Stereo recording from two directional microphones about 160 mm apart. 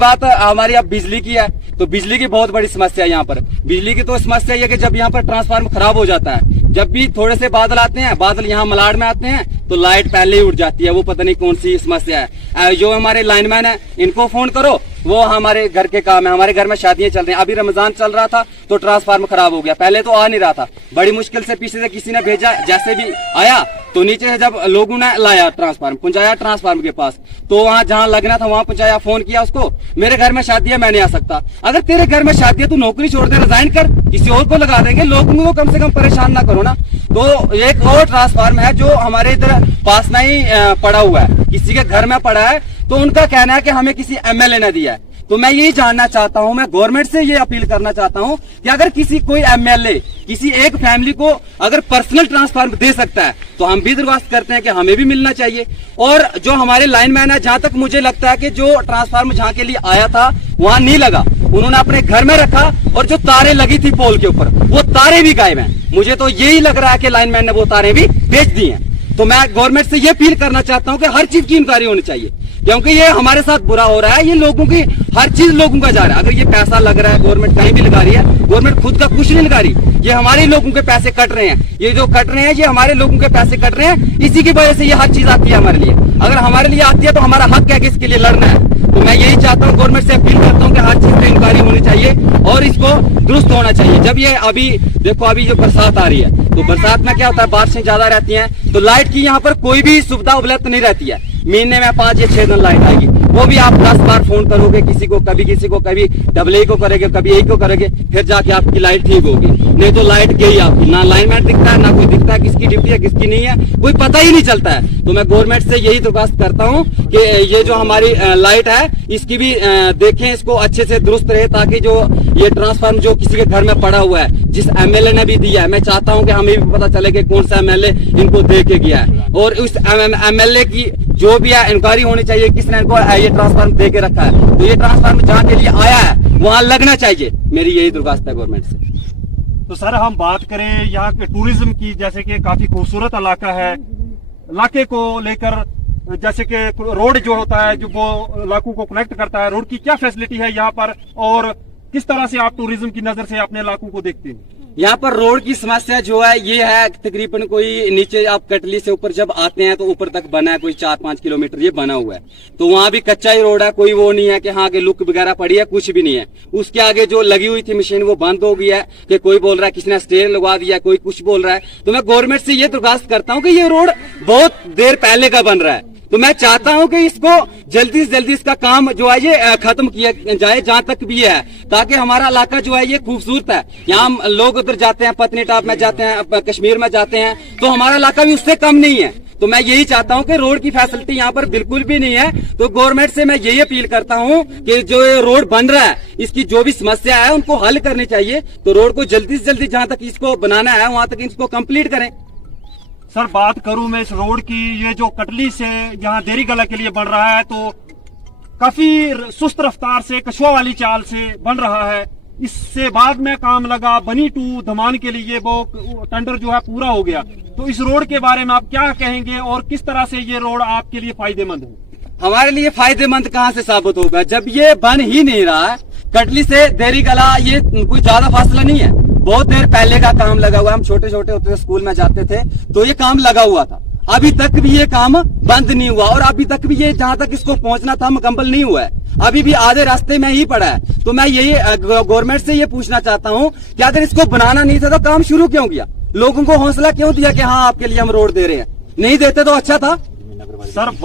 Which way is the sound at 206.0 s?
30° left (ahead or behind).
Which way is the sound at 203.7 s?
35° left (ahead or behind).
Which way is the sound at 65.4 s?
25° left (ahead or behind).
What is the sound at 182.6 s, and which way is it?
A man's voice, 30° left (ahead or behind).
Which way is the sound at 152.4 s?
35° left (ahead or behind).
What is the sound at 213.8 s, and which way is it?
A man's voice, 30° left (ahead or behind).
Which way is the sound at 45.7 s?
20° left (ahead or behind).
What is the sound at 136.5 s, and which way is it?
Speech, 25° left (ahead or behind).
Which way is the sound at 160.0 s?
35° left (ahead or behind).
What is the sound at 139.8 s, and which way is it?
A man's voice, 35° left (ahead or behind).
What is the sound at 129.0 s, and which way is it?
Speech, 30° left (ahead or behind).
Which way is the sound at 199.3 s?
35° left (ahead or behind).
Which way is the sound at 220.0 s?
5° right (ahead or behind).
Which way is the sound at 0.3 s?
25° left (ahead or behind).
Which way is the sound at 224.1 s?
10° left (ahead or behind).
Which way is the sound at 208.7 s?
30° left (ahead or behind).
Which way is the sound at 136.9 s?
25° left (ahead or behind).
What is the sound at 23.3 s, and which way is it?
A man's voice, 30° left (ahead or behind).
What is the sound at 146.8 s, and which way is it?
Speech, 40° left (ahead or behind).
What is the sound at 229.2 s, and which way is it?
Speech, 5° left (ahead or behind).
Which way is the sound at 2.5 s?
25° left (ahead or behind).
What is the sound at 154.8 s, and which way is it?
Speech, 35° left (ahead or behind).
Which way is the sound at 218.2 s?
25° left (ahead or behind).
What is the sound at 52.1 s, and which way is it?
A man's voice, 35° left (ahead or behind).